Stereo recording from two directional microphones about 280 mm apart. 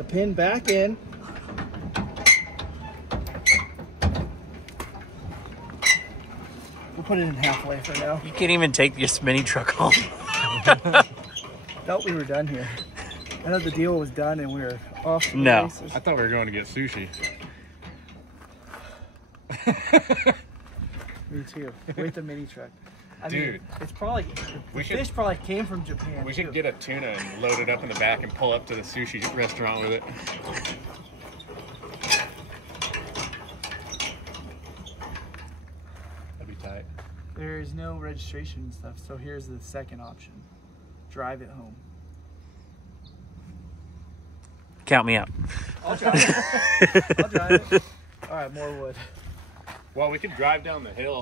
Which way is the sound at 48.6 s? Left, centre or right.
Centre.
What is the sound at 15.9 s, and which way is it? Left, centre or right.
Speech, right.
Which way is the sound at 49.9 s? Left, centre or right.
Right.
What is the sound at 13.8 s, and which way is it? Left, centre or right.
Speech, centre.